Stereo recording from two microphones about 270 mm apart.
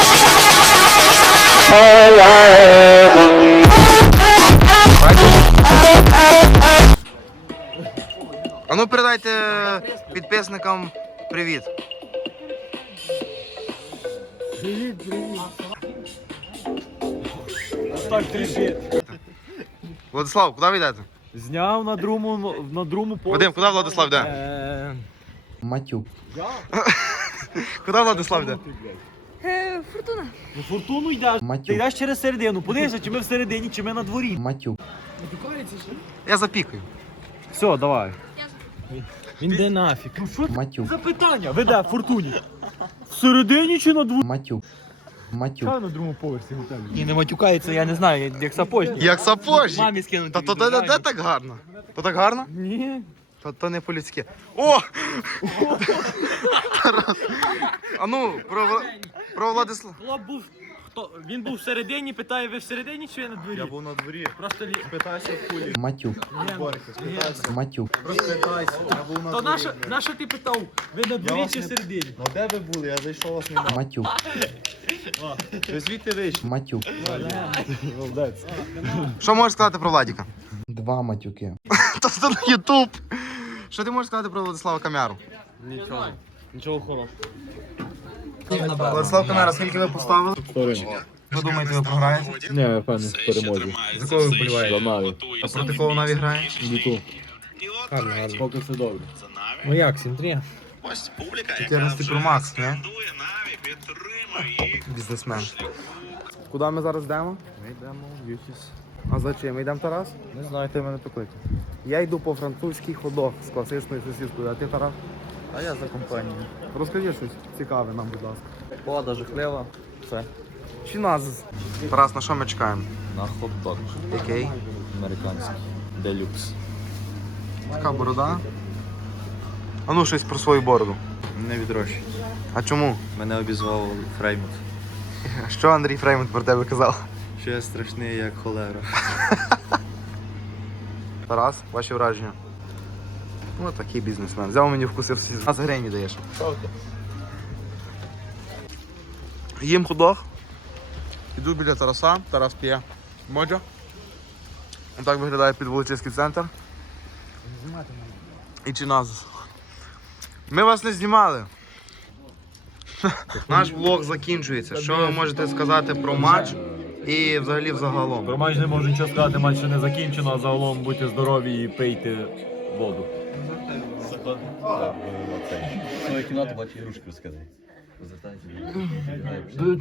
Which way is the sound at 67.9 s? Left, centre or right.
Centre.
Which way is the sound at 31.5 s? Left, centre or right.
Centre.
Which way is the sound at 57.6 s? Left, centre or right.
Right.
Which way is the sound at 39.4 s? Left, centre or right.
Right.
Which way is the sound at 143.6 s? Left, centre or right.
Centre.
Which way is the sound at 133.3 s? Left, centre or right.
Centre.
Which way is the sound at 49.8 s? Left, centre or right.
Left.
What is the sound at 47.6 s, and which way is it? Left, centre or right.
Speech, centre.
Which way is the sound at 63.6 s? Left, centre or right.
Centre.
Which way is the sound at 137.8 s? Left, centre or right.
Left.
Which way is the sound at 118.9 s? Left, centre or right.
Centre.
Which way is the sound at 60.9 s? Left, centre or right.
Right.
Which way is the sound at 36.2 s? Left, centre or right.
Centre.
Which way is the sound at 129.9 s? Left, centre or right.
Centre.